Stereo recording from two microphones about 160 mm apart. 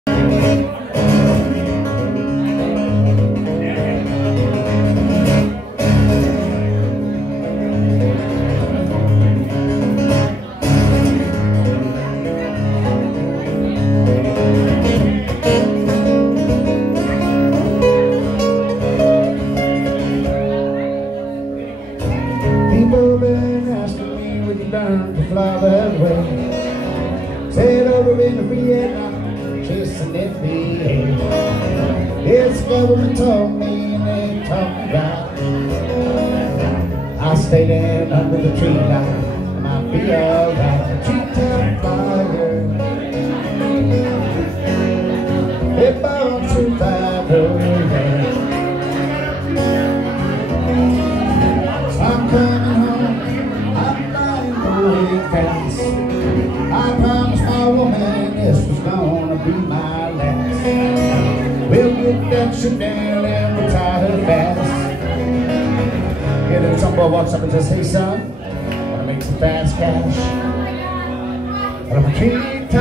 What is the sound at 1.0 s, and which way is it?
Music, 15° left (ahead or behind).